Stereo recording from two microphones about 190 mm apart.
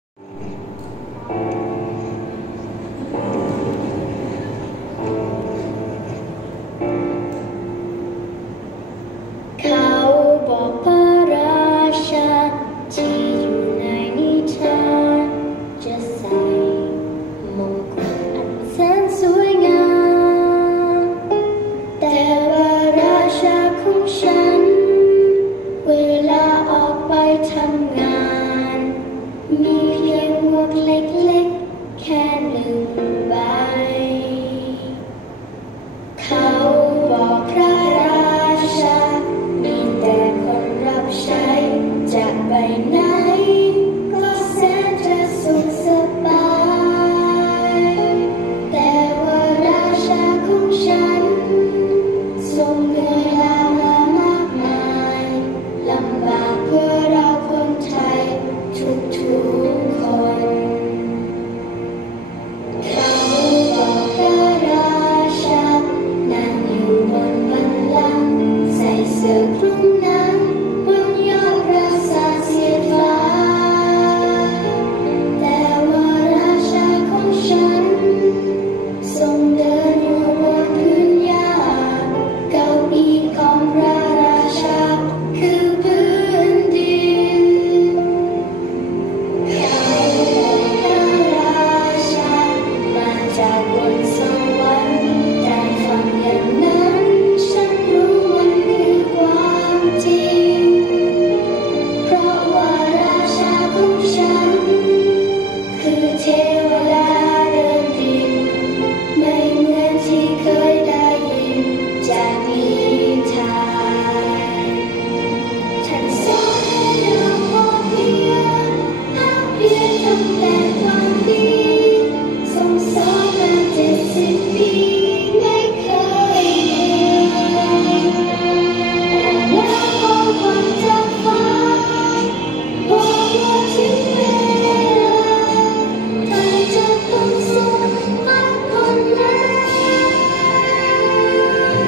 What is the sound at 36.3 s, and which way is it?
Music, 50° left (ahead or behind).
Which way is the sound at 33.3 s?
55° left (ahead or behind).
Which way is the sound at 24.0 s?
55° left (ahead or behind).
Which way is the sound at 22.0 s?
50° left (ahead or behind).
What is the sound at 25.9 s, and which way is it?
Child singing, 50° left (ahead or behind).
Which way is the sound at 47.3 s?
50° left (ahead or behind).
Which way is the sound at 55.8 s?
50° left (ahead or behind).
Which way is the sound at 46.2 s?
55° left (ahead or behind).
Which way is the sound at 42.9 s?
55° left (ahead or behind).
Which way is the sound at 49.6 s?
55° left (ahead or behind).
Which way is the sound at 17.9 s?
50° left (ahead or behind).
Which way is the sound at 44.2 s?
55° left (ahead or behind).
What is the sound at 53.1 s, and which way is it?
Music, 55° left (ahead or behind).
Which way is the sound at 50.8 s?
55° left (ahead or behind).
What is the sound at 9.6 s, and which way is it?
Music, 55° left (ahead or behind).